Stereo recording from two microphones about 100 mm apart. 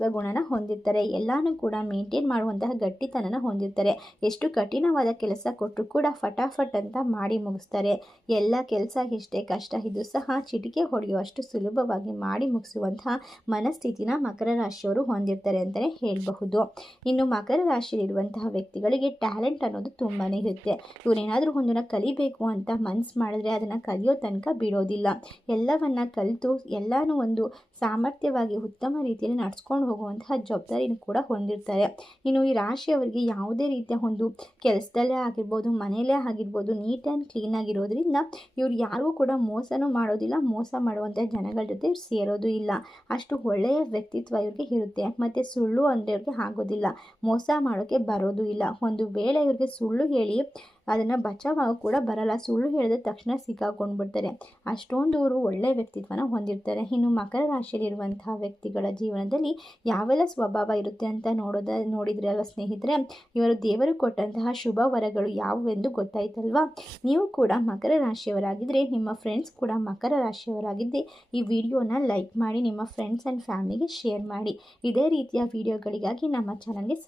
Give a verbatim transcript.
ಸತ್ವಗುಣನ ಹೊಂದಿರ್ತಾರೆ. ಎಲ್ಲನೂ ಕೂಡ ಮೇಂಟೈನ್ ಮಾಡುವಂತಹ ಗಟ್ಟಿತನನ ಹೊಂದಿರ್ತಾರೆ. ಎಷ್ಟು ಕಠಿಣವಾದ ಕೆಲಸ ಕೊಟ್ಟರು ಕೂಡ ಫಟಾಫಟ್ ಅಂತ ಮಾಡಿ ಮುಗಿಸ್ತಾರೆ. ಎಲ್ಲ ಕೆಲಸ ಎಷ್ಟೇ ಕಷ್ಟ ಇದು ಸಹ ಚಿಟಿಕೆ ಹೊಡೆಯುವಷ್ಟು ಸುಲಭವಾಗಿ ಮಾಡಿ ಮುಗಿಸುವಂತಹ ಮನಸ್ಥಿತಿನ ಮಕರ ರಾಶಿಯವರು ಹೊಂದಿರ್ತಾರೆ ಅಂತಲೇ ಹೇಳಬಹುದು. ಇನ್ನು ಮಕರ ರಾಶಿಯಲ್ಲಿರುವಂತಹ ವ್ಯಕ್ತಿಗಳಿಗೆ ಟ್ಯಾಲೆಂಟ್ ಅನ್ನೋದು ತುಂಬಾ ಇರುತ್ತೆ. ಇವರೇನಾದರೂ ಒಂದನ್ನು ಕಲಿಬೇಕು ಅಂತ ಮನಸ್ಸು ಮಾಡಿದ್ರೆ ಅದನ್ನು ಕಲಿಯೋ ತನಕ ಬಿಡೋದಿಲ್ಲ. ಎಲ್ಲವನ್ನ ಕಲಿತು ಎಲ್ಲನೂ ಒಂದು ಸಾಮರ್ಥ್ಯವಾಗಿ ಉತ್ತಮ ರೀತಿಯಲ್ಲಿ ನಡ್ಸ್ಕೊಂಡು ಹೋಗುವಂತಹ ಜವಾಬ್ದಾರಿನೂ ಕೂಡ ಹೊಂದಿರ್ತಾರೆ. ಇನ್ನು ಈ ರಾಶಿಯವರಿಗೆ ಯಾವುದೇ ರೀತಿಯ ಒಂದು ಕೆಲಸದಲ್ಲೇ ಆಗಿರ್ಬೋದು, ಮನೆಯಲ್ಲೇ ಆಗಿರ್ಬೋದು, ನೀಟ್ ಆ್ಯಂಡ್ ಕ್ಲೀನಾಗಿರೋದ್ರಿಂದ ಇವ್ರು ಯಾರಿಗೂ ಕೂಡ ಮೋಸನೂ ಮಾಡೋದಿಲ್ಲ, ಮೋಸ ಮಾಡುವಂಥ ಜನಗಳ ಜೊತೆ ಇವ್ರು ಸೇರೋದು ಇಲ್ಲ. ಅಷ್ಟು ಒಳ್ಳೆಯ ವ್ಯಕ್ತಿತ್ವ ಇವ್ರಿಗೆ ಇರುತ್ತೆ. ಮತ್ತು ಸುಳ್ಳು ಅಂದರೆ ಇವ್ರಿಗೆ ಆಗೋದಿಲ್ಲ, ಮೋಸ ಮಾಡೋಕ್ಕೆ ಬರೋದು ಇಲ್ಲ. ಒಂದು ವೇಳೆ ಇವ್ರಿಗೆ ಸುಳ್ಳು ಹೇಳಿ ಅದನ್ನು ಬಚಾವಾಗ ಕೂಡ ಬರಲ್ಲ. ಸುಳ್ಳು ಹೇಳಿದ ತಕ್ಷಣ ಸಿಕ್ಕಾಕೊಂಡ್ಬಿಡ್ತಾರೆ. ಅಷ್ಟೊಂದು ಅವರು ಒಳ್ಳೆಯ ವ್ಯಕ್ತಿತ್ವನ ಹೊಂದಿರ್ತಾರೆ. ಇನ್ನು ಮಕರ ರಾಶಿಯಲ್ಲಿರುವಂತಹ ವ್ಯಕ್ತಿಗಳ ಜೀವನದಲ್ಲಿ ಯಾವೆಲ್ಲ ಸ್ವಭಾವ ಇರುತ್ತೆ ಅಂತ ನೋಡೋದ ನೋಡಿದ್ರೆ ಅಲ್ವ ಸ್ನೇಹಿತರೆ, ಇವರು ದೇವರು ಕೊಟ್ಟಂತಹ ಶುಭ ವರಗಳು ಯಾವುವೆಂದು ಗೊತ್ತಾಯ್ತಲ್ವಾ. ನೀವು ಕೂಡ ಮಕರ ರಾಶಿಯವರಾಗಿದ್ದರೆ, ನಿಮ್ಮ ಫ್ರೆಂಡ್ಸ್ ಕೂಡ ಮಕರ ರಾಶಿಯವರಾಗಿದ್ದರೆ ಈ ವಿಡಿಯೋನ ಲೈಕ್ ಮಾಡಿ ನಿಮ್ಮ ಫ್ರೆಂಡ್ಸ್ ಆ್ಯಂಡ್ ಫ್ಯಾಮಿಲಿಗೆ ಶೇರ್ ಮಾಡಿ. ಇದೇ ರೀತಿಯ ವಿಡಿಯೋಗಳಿಗಾಗಿ ನಮ್ಮ ಚಾನಲ್ಗೆ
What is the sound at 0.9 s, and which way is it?
Speech, 5° left (ahead or behind).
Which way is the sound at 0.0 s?
20° left (ahead or behind).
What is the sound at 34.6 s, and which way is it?
Speech, 5° left (ahead or behind).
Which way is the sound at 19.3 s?
5° left (ahead or behind).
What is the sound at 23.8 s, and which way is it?
A woman's voice, 20° left (ahead or behind).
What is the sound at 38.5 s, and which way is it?
Speech, 5° left (ahead or behind).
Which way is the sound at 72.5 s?
Centre (ahead or behind).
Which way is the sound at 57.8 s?
15° left (ahead or behind).